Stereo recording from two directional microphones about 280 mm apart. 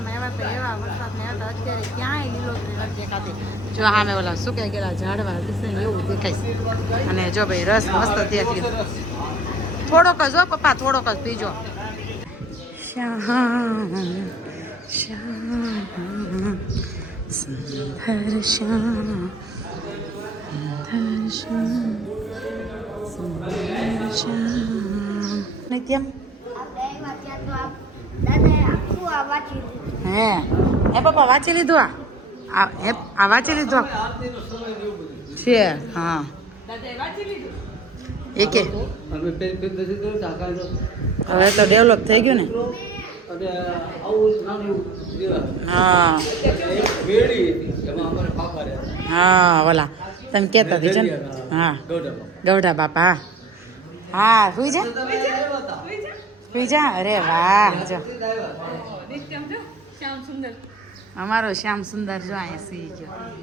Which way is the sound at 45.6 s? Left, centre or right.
Centre.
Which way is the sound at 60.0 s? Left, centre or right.
Right.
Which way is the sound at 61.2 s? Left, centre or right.
Centre.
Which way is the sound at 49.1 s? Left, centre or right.
Centre.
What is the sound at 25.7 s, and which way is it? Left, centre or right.
A woman's voice, centre.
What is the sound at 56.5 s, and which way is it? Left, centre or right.
A woman's voice, centre.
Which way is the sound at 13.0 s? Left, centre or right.
Centre.